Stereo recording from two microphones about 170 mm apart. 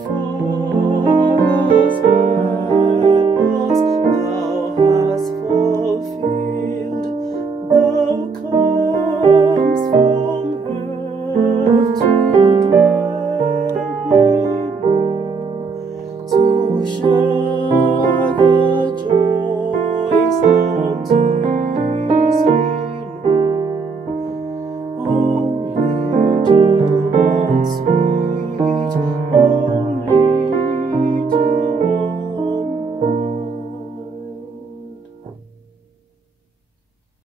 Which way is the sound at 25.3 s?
30° right (ahead or behind).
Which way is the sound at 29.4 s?
30° right (ahead or behind).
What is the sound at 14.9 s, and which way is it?
Music, 30° right (ahead or behind).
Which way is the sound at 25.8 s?
50° right (ahead or behind).